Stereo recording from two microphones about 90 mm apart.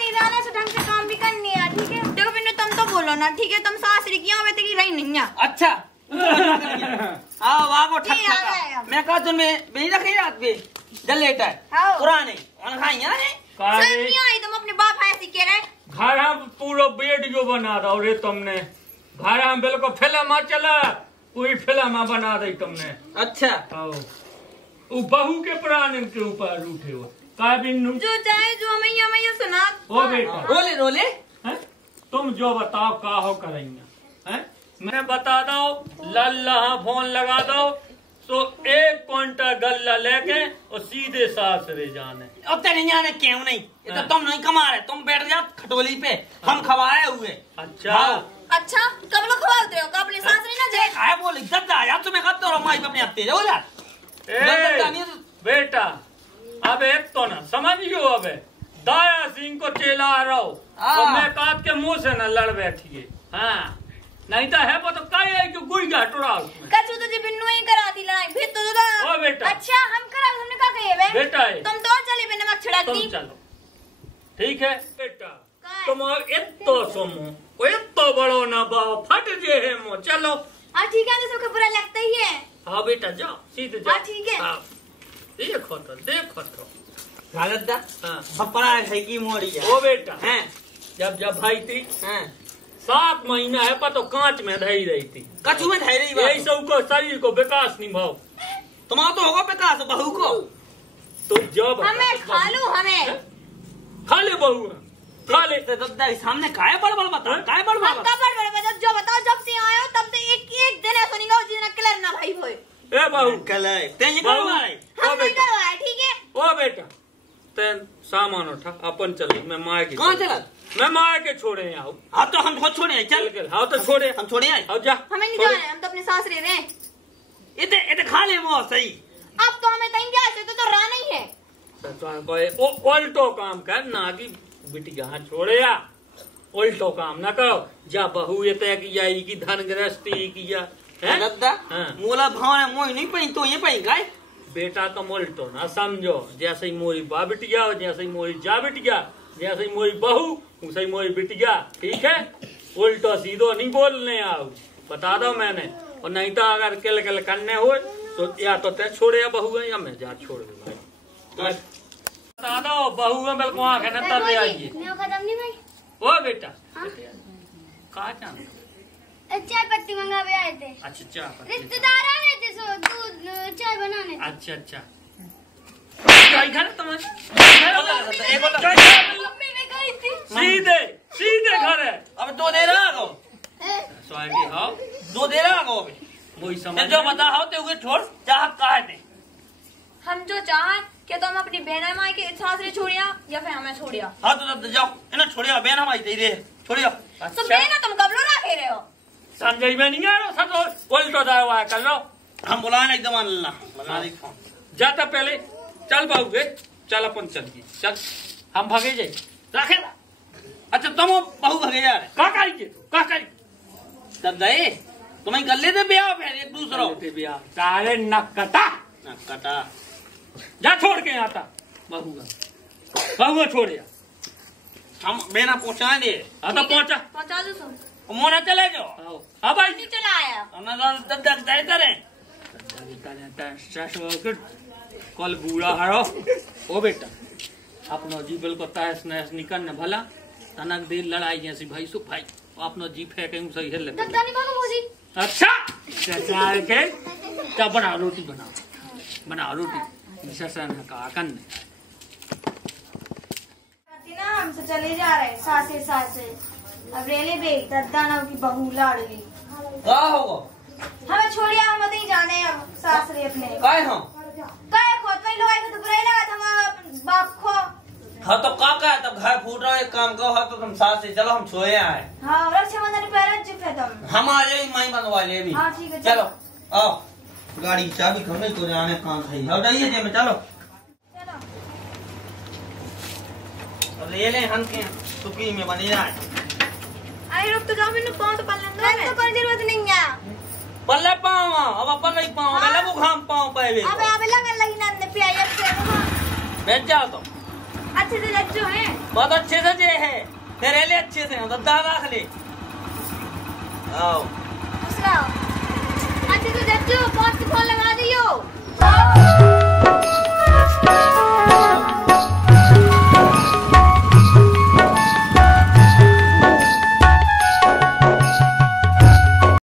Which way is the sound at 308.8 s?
Centre (ahead or behind).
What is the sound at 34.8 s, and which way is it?
Speech, 5° left (ahead or behind).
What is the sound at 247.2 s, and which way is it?
Speech, 45° right (ahead or behind).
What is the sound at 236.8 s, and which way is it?
A man's voice, centre (ahead or behind).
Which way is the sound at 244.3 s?
30° right (ahead or behind).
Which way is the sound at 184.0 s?
5° left (ahead or behind).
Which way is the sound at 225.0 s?
Centre (ahead or behind).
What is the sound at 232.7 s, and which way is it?
A man's voice, centre (ahead or behind).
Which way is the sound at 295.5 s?
10° left (ahead or behind).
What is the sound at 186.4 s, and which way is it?
A man's voice, centre (ahead or behind).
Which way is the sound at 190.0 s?
5° right (ahead or behind).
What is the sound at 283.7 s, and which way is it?
Speech, 5° left (ahead or behind).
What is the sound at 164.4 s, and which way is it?
A woman's voice, 10° right (ahead or behind).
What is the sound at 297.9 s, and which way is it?
Speech, centre (ahead or behind).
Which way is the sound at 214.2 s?
Centre (ahead or behind).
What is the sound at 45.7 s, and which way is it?
A man's voice, centre (ahead or behind).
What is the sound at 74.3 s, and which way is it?
A woman's voice, 5° left (ahead or behind).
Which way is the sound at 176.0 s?
Centre (ahead or behind).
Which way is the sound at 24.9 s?
5° left (ahead or behind).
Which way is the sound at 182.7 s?
Centre (ahead or behind).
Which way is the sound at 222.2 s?
25° right (ahead or behind).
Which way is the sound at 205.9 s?
Centre (ahead or behind).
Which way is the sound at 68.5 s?
Centre (ahead or behind).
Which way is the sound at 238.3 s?
Centre (ahead or behind).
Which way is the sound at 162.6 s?
5° left (ahead or behind).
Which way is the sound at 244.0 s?
10° right (ahead or behind).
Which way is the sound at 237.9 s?
15° right (ahead or behind).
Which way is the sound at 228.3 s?
10° right (ahead or behind).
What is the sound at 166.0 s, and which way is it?
Speech, 5° left (ahead or behind).